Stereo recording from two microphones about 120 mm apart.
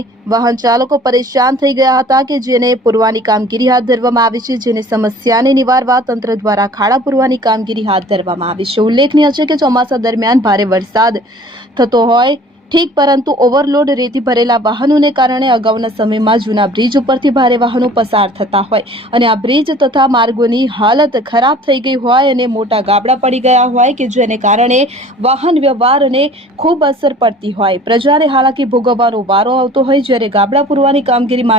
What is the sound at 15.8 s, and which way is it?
Speech, 45° right (ahead or behind).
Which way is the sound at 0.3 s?
30° right (ahead or behind).